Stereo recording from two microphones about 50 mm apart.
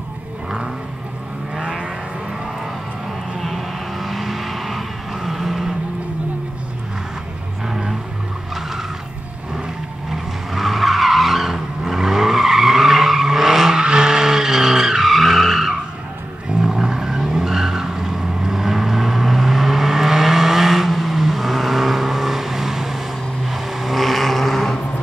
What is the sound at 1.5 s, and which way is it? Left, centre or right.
Vehicle, centre.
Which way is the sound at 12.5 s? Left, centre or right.
Centre.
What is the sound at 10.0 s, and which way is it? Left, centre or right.
Vehicle, centre.